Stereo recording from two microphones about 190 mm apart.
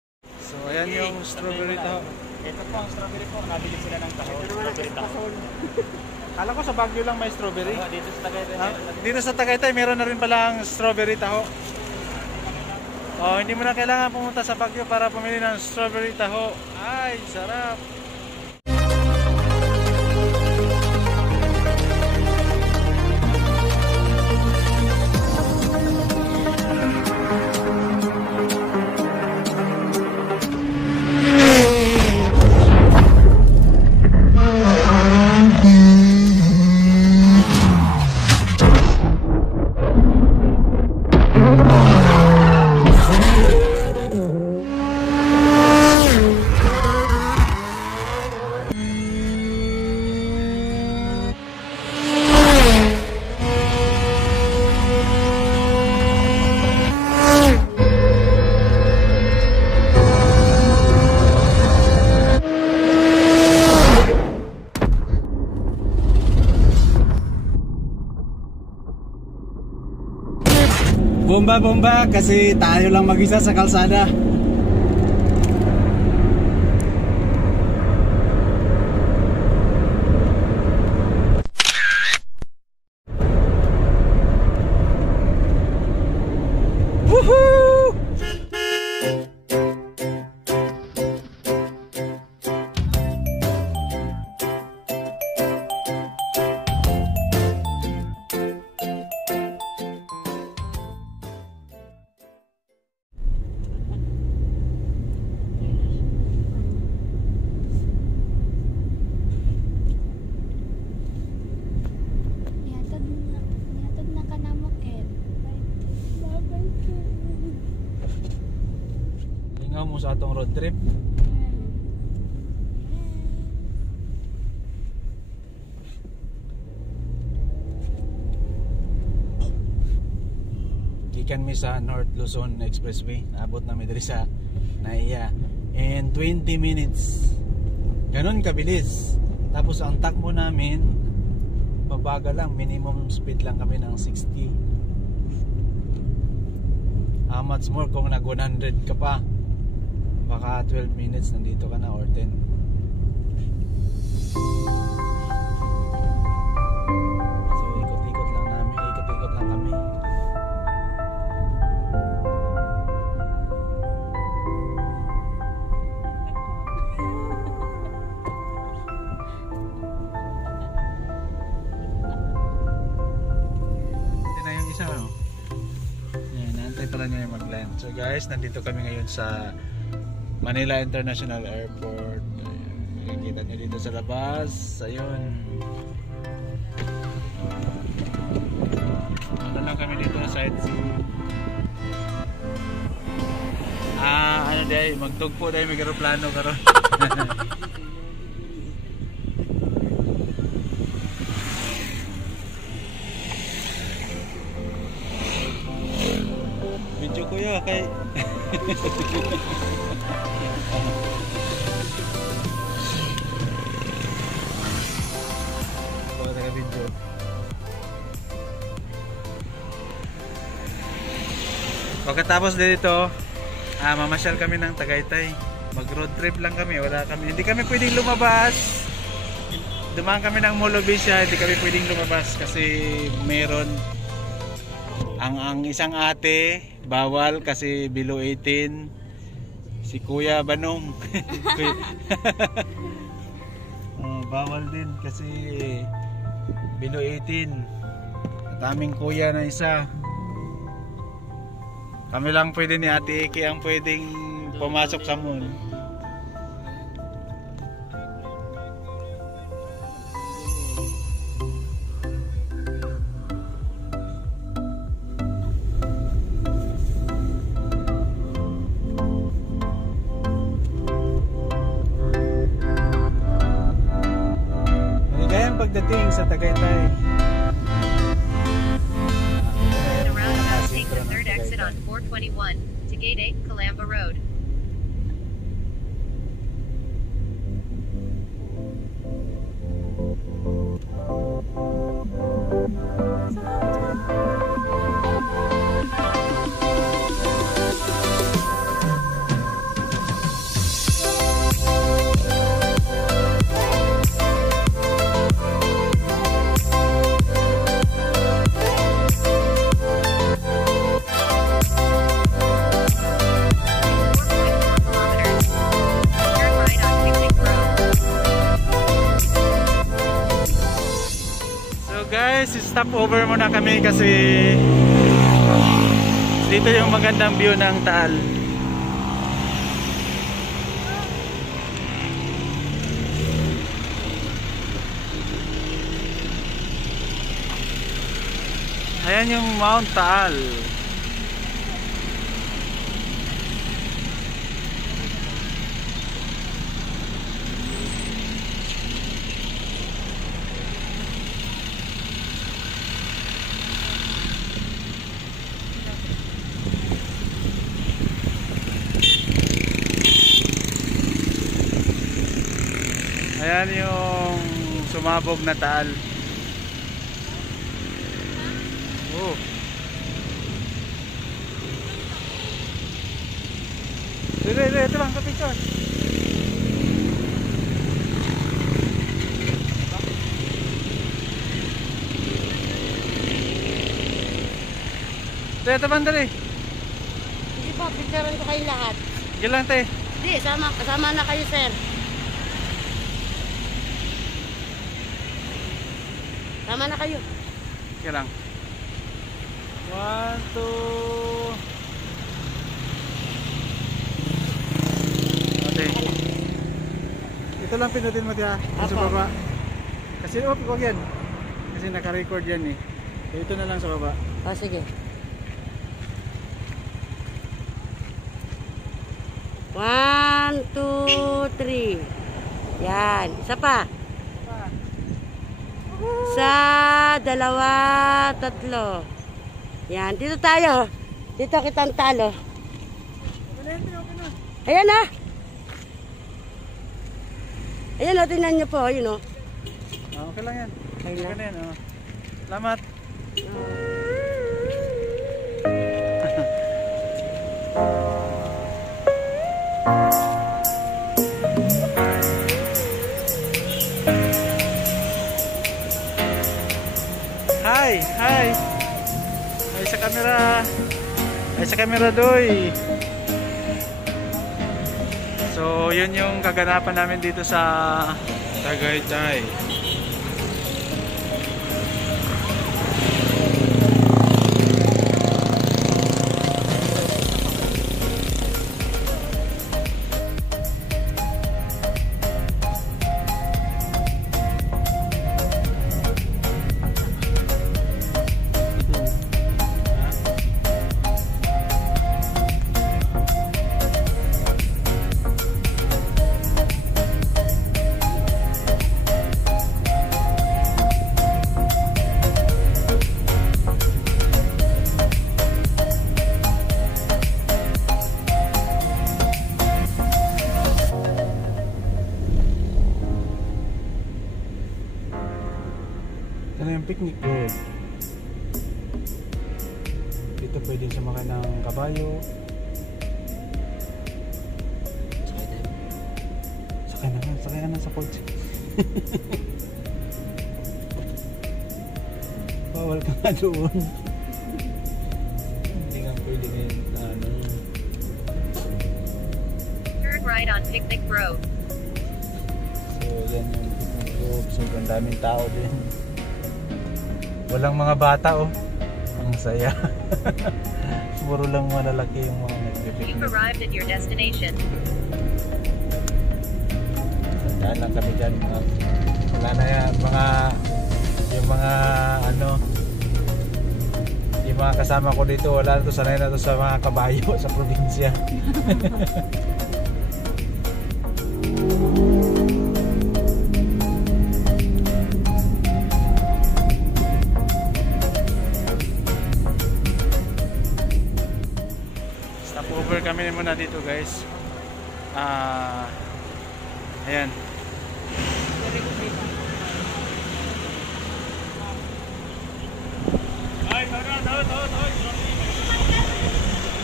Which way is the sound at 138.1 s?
25° right (ahead or behind).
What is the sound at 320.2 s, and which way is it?
Music, centre (ahead or behind).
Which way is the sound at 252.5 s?
20° right (ahead or behind).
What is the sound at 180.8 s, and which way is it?
A man's voice, 35° right (ahead or behind).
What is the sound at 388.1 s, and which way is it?
Speech, 25° right (ahead or behind).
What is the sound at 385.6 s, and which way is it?
Speech, 5° right (ahead or behind).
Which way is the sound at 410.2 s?
20° right (ahead or behind).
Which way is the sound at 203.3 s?
55° right (ahead or behind).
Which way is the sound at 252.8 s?
35° right (ahead or behind).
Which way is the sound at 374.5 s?
10° right (ahead or behind).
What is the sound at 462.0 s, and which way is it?
Speech, centre (ahead or behind).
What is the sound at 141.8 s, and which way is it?
Speech, 25° right (ahead or behind).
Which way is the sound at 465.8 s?
Centre (ahead or behind).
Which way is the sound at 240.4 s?
30° right (ahead or behind).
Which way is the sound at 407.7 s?
20° right (ahead or behind).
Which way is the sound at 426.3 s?
Centre (ahead or behind).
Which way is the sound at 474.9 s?
60° right (ahead or behind).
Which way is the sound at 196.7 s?
Centre (ahead or behind).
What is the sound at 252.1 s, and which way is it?
Speech, 35° right (ahead or behind).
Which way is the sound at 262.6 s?
Centre (ahead or behind).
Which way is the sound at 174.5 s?
20° right (ahead or behind).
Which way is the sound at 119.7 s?
25° right (ahead or behind).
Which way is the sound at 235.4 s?
35° right (ahead or behind).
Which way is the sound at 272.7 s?
Centre (ahead or behind).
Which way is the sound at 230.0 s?
20° right (ahead or behind).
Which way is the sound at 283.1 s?
55° left (ahead or behind).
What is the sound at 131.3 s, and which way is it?
Speech, 25° right (ahead or behind).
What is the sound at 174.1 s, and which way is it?
Music, centre (ahead or behind).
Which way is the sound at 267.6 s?
Centre (ahead or behind).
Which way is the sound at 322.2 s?
Centre (ahead or behind).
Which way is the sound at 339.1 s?
5° right (ahead or behind).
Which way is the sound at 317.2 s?
Centre (ahead or behind).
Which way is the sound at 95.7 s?
Centre (ahead or behind).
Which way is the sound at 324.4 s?
45° left (ahead or behind).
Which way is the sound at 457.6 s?
15° left (ahead or behind).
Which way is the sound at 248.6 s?
50° right (ahead or behind).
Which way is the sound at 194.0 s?
35° left (ahead or behind).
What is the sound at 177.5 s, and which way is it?
Speech, 20° right (ahead or behind).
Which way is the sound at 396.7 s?
20° right (ahead or behind).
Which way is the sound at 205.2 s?
55° right (ahead or behind).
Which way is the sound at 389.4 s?
Centre (ahead or behind).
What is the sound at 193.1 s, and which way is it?
Music, centre (ahead or behind).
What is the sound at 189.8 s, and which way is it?
Speech, 30° left (ahead or behind).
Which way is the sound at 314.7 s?
Centre (ahead or behind).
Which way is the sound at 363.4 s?
5° right (ahead or behind).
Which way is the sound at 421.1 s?
5° left (ahead or behind).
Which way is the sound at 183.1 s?
40° right (ahead or behind).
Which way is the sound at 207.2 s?
45° right (ahead or behind).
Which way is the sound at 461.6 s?
15° right (ahead or behind).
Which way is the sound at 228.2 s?
20° right (ahead or behind).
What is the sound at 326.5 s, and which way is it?
Speech, centre (ahead or behind).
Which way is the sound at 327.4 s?
15° right (ahead or behind).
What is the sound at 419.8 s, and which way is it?
Mantra, 5° left (ahead or behind).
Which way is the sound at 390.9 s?
20° right (ahead or behind).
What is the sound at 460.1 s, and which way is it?
Speech, 10° left (ahead or behind).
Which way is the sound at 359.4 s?
55° right (ahead or behind).